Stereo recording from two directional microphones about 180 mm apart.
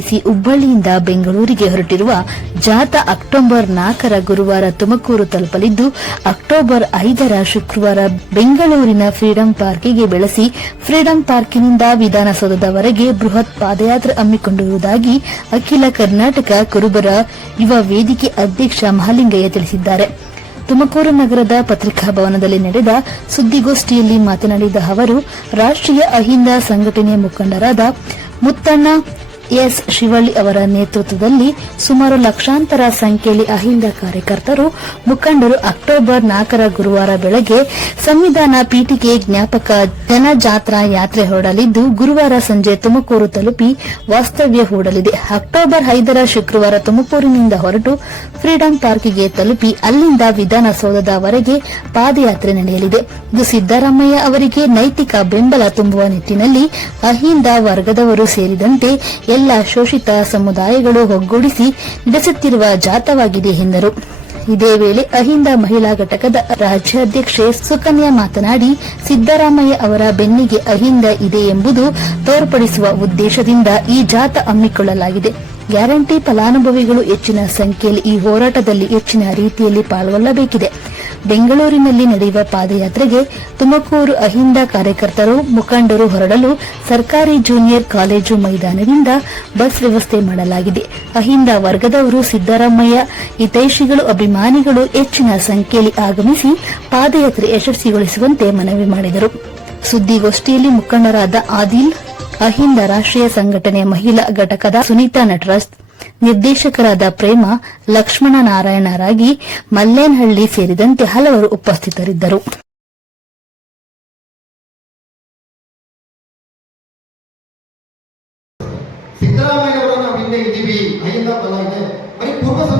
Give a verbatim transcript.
ಹುಬ್ಬಳ್ಳಿಯಿಂದ ಬೆಂಗಳೂರಿಗೆ ಹೊರಟಿರುವ ಜಾಥಾ ಅಕ್ಟೋಬರ್ ನಾಲ್ಕರ ಗುರುವಾರ ತುಮಕೂರು ತಲುಪಲಿದ್ದು ಅಕ್ಟೋಬರ್ ಐದರ ಶುಕ್ರವಾರ ಬೆಂಗಳೂರಿನ ಫ್ರೀಡಂ ಪಾರ್ಕಿಗೆ ಬೆಳೆಸಿ ಫ್ರೀಡಂ ಪಾರ್ಕಿನಿಂದ ವಿಧಾನಸೌಧದವರೆಗೆ ಬೃಹತ್ ಪಾದಯಾತ್ರೆ ಹಮ್ಮಿಕೊಂಡಿರುವುದಾಗಿ ಅಖಿಲ ಕರ್ನಾಟಕ ಕುರುಬರ ಯುವ ವೇದಿಕೆ ಅಧ್ಯಕ್ಷ ಮಹಾಲಿಂಗಯ್ಯ ತಿಳಿಸಿದ್ದಾರೆ. ತುಮಕೂರು ನಗರದ ಪತ್ರಿಕಾ ಭವನದಲ್ಲಿ ನಡೆದ ಸುದ್ದಿಗೋಷ್ಠಿಯಲ್ಲಿ ಮಾತನಾಡಿದ ಅವರು, ರಾಷ್ಟ್ರೀಯ ಅಹಿಂದ ಸಂಘಟನೆಯ ಮುಖಂಡರಾದ ಮುತ್ತಣ್ಣ ಎಸ್ ಶಿವಳ್ಳಿ ಅವರ ನೇತೃತ್ವದಲ್ಲಿ ಸುಮಾರು ಲಕ್ಷಾಂತರ ಸಂಖ್ಯೆಯಲ್ಲಿ ಅಹಿಂದ ಕಾರ್ಯಕರ್ತರು, ಮುಖಂಡರು ಅಕ್ಟೋಬರ್ ನಾಲ್ಕರ ಗುರುವಾರ ಬೆಳಗ್ಗೆ ಸಂವಿಧಾನ ಪೀಠಿಕೆ ಜ್ಞಾಪಕ ಜನಜಾತ್ರಾ ಯಾತ್ರೆ ಹೊರಡಲಿದ್ದು ಗುರುವಾರ ಸಂಜೆ ತುಮಕೂರು ತಲುಪಿ ವಾಸ್ತವ್ಯ ಹೂಡಲಿದೆ. ಅಕ್ಟೋಬರ್ ಐದರ ಶುಕ್ರವಾರ ತುಮಕೂರಿನಿಂದ ಹೊರಟು ಫ್ರೀಡಂ ಪಾರ್ಕಿಗೆ ತಲುಪಿ ಅಲ್ಲಿಂದ ವಿಧಾನಸೌಧದವರೆಗೆ ಪಾದಯಾತ್ರೆ ನಡೆಯಲಿದೆ. ಇದು ಸಿದ್ದರಾಮಯ್ಯ ಅವರಿಗೆ ನೈತಿಕ ಬೆಂಬಲ ತುಂಬುವ ನಿಟ್ಟಿನಲ್ಲಿ ಅಹಿಂದ ವರ್ಗದವರು ಸೇರಿದಂತೆ ಎಲ್ಲ ಶೋಷಿತ ಸಮುದಾಯಗಳು ಒಗ್ಗೂಡಿಸಿ ನಡೆಸುತ್ತಿರುವ ಜಾಥಾವಾಗಿದೆ ಎಂದರು. ಇದೇ ವೇಳೆ ಅಹಿಂದ ಮಹಿಳಾ ಘಟಕದ ರಾಜ್ಯಾಧ್ಯಕ್ಷೆ ಸುಕನ್ಯಾ ಮಾತನಾಡಿ, ಸಿದ್ದರಾಮಯ್ಯ ಅವರ ಬೆನ್ನಿಗೆ ಅಹಿಂದ ಇದೆ ಎಂಬುದು ತೋರ್ಪಡಿಸುವ ಉದ್ದೇಶದಿಂದ ಈ ಜಾಥಾ ಹಮ್ಮಿಕೊಳ್ಳಲಾಗಿದೆ. ಗ್ಯಾರಂಟಿ ಫಲಾನುಭವಿಗಳು ಹೆಚ್ಚಿನ ಸಂಖ್ಯೆಯಲ್ಲಿ ಈ ಹೋರಾಟದಲ್ಲಿ ಹೆಚ್ಚಿನ ರೀತಿಯಲ್ಲಿ ಪಾಲ್ಗೊಳ್ಳಬೇಕಿದೆ. ಬೆಂಗಳೂರಿನಲ್ಲಿ ನಡೆಯುವ ಪಾದಯಾತ್ರೆಗೆ ತುಮಕೂರು ಅಹಿಂದ ಕಾರ್ಯಕರ್ತರು, ಮುಖಂಡರು ಹೊರಡಲು ಸರ್ಕಾರಿ ಜೂನಿಯರ್ ಕಾಲೇಜು ಮೈದಾನದಿಂದ ಬಸ್ ವ್ಯವಸ್ಥೆ ಮಾಡಲಾಗಿದೆ. ಅಹಿಂದ ವರ್ಗದವರು, ಸಿದ್ದರಾಮಯ್ಯ ಹಿತೈಷಿಗಳು, ಅಭಿಮಾನಿಗಳು ಹೆಚ್ಚಿನ ಸಂಖ್ಯೆಯಲ್ಲಿ ಆಗಮಿಸಿ ಪಾದಯಾತ್ರೆ ಯಶಸ್ವಿಗೊಳಿಸುವಂತೆ ಮನವಿ ಮಾಡಿದರು. ಸುದ್ದಿಗೋಷ್ಠಿಯಲ್ಲಿ ಮುಖಂಡರಾದ ಆದಿಲ್, ಅಹಿಂದ ರಾಷ್ಟ್ರೀಯ ಸಂಘಟನೆಯ ಮಹಿಳಾ ಘಟಕದ ಸುನೀತಾ ನಟರಾಜ್, ನಿರ್ದೇಶಕರಾದ ಪ್ರೇಮ, ಲಕ್ಷ್ಮಣ ನಾರಾಯಣ ರಾಗಿ, ಮಲ್ಲೇನಹಳ್ಳಿ ಸೇರಿದಂತೆ ಹಲವರು ಉಪಸ್ಥಿತರಿದ್ದರು. ಸಿದ್ದರಾಮಯ್ಯ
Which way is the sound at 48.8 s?
20° right (ahead or behind).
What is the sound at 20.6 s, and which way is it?
Speech, 10° right (ahead or behind).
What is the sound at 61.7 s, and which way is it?
A woman's voice, 20° right (ahead or behind).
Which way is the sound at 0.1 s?
10° right (ahead or behind).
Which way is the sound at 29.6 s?
10° right (ahead or behind).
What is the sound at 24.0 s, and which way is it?
Speech, 15° right (ahead or behind).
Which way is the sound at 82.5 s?
15° right (ahead or behind).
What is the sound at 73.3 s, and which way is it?
Speech, 15° right (ahead or behind).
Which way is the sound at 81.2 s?
Centre (ahead or behind).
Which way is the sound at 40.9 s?
20° right (ahead or behind).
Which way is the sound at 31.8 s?
5° right (ahead or behind).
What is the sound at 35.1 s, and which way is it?
Speech, 10° right (ahead or behind).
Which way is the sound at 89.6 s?
10° right (ahead or behind).